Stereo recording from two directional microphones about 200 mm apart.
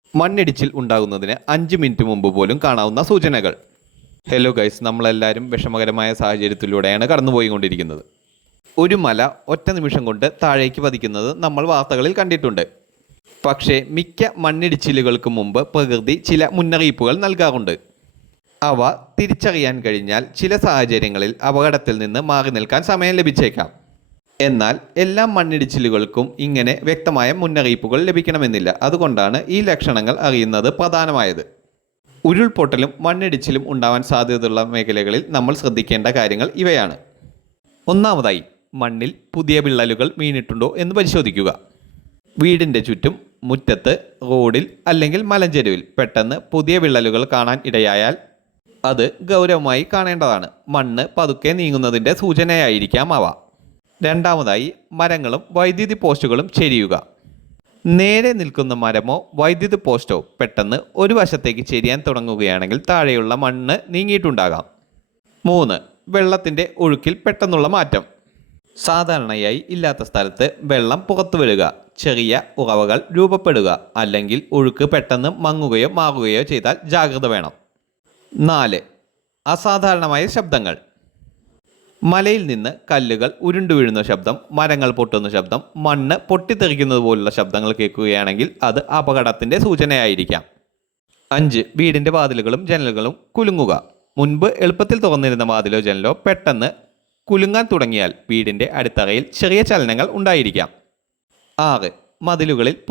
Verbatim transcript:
മണ്ണിടിച്ചിൽ ഉണ്ടാകുന്നതിന് അഞ്ച് മിനിറ്റ് മുമ്പ് പോലും കാണാവുന്ന സൂചനകൾ. ഹലോ ഗൈസ്, നമ്മളെല്ലാവരും വിഷമകരമായ സാഹചര്യത്തിലൂടെയാണ് കടന്നുപോയിക്കൊണ്ടിരിക്കുന്നത്. ഒരു മല ഒറ്റ നിമിഷം കൊണ്ട് താഴേക്ക് പതിക്കുന്നത് നമ്മൾ വാർത്തകളിൽ കണ്ടിട്ടുണ്ട്. പക്ഷേ മിക്ക മണ്ണിടിച്ചിലുകൾക്ക് മുമ്പ് പ്രകൃതി ചില മുന്നറിയിപ്പുകൾ നൽകാറുണ്ട്. അവ തിരിച്ചറിയാൻ കഴിഞ്ഞാൽ ചില സാഹചര്യങ്ങളിൽ അപകടത്തിൽ നിന്ന് മാറി നിൽക്കാൻ സമയം ലഭിച്ചേക്കാം. എന്നാൽ എല്ലാ മണ്ണിടിച്ചിലുകൾക്കും ഇങ്ങനെ വ്യക്തമായ മുന്നറിയിപ്പുകൾ ലഭിക്കണമെന്നില്ല. അതുകൊണ്ടാണ് ഈ ലക്ഷണങ്ങൾ അറിയുന്നത് പ്രധാനമായത്. ഉരുൾപൊട്ടലും മണ്ണിടിച്ചിലും ഉണ്ടാവാൻ സാധ്യതയുള്ള മേഖലകളിൽ നമ്മൾ ശ്രദ്ധിക്കേണ്ട കാര്യങ്ങൾ ഇവയാണ്. ഒന്നാമതായി, മണ്ണിൽ പുതിയ വിള്ളലുകൾ വീണിട്ടുണ്ടോ എന്ന് പരിശോധിക്കുക. വീടിൻ്റെ ചുറ്റും, മുറ്റത്ത്, റോഡിൽ അല്ലെങ്കിൽ മലഞ്ചെരുവിൽ പെട്ടെന്ന് പുതിയ വിള്ളലുകൾ കാണാൻ ഇടയായാൽ അത് ഗൗരവമായി കാണേണ്ടതാണ്. മണ്ണ് പതുക്കെ നീങ്ങുന്നതിൻ്റെ സൂചനയായിരിക്കാം അവ. രണ്ടാമതായി, മരങ്ങളും വൈദ്യുതി പോസ്റ്റുകളും ചെരിയുക. നേരെ നിൽക്കുന്ന മരമോ വൈദ്യുതി പോസ്റ്റോ പെട്ടെന്ന് ഒരു വശത്തേക്ക് ചെരിയാൻ തുടങ്ങുകയാണെങ്കിൽ താഴെയുള്ള മണ്ണ് നീങ്ങിയിട്ടുണ്ടാകാം. മൂന്ന്, വെള്ളത്തിൻ്റെ ഒഴുക്കിൽ പെട്ടെന്നുള്ള മാറ്റം. സാധാരണയായി ഇല്ലാത്ത സ്ഥലത്ത് വെള്ളം പുറത്തു വരിക, ചെറിയ ഉറവകൾ രൂപപ്പെടുക, അല്ലെങ്കിൽ ഒഴുക്ക് പെട്ടെന്ന് മങ്ങുകയോ മാറുകയോ ചെയ്താൽ ജാഗ്രത വേണം. നാല്, അസാധാരണമായ ശബ്ദങ്ങൾ. മലയിൽ നിന്ന് കല്ലുകൾ ഉരുണ്ടു വീഴുന്ന ശബ്ദം, മരങ്ങൾ പൊട്ടുന്ന ശബ്ദം, മണ്ണ് പൊട്ടിത്തെറിക്കുന്നത് പോലുള്ള ശബ്ദങ്ങൾ കേൾക്കുകയാണെങ്കിൽ അത് അപകടത്തിൻ്റെ സൂചനയായിരിക്കാം. അഞ്ച്, വീടിൻ്റെ വാതിലുകളും ജനലുകളും കുലുങ്ങുക. മുൻപ് എളുപ്പത്തിൽ തുറന്നിരുന്ന വാതിലോ ജനലോ പെട്ടെന്ന് കുലുങ്ങാൻ തുടങ്ങിയാൽ വീടിൻ്റെ അടിത്തറയിൽ ചെറിയ ചലനങ്ങൾ ഉണ്ടായിരിക്കാം. ആറ്, മതിലുകളിൽ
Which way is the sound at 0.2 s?
35° right (ahead or behind).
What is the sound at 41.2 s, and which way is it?
Speech, 35° right (ahead or behind).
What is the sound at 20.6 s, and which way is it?
Speech, 35° right (ahead or behind).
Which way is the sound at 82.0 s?
35° right (ahead or behind).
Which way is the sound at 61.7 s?
35° right (ahead or behind).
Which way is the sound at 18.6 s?
35° right (ahead or behind).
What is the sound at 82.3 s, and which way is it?
Speech, 35° right (ahead or behind).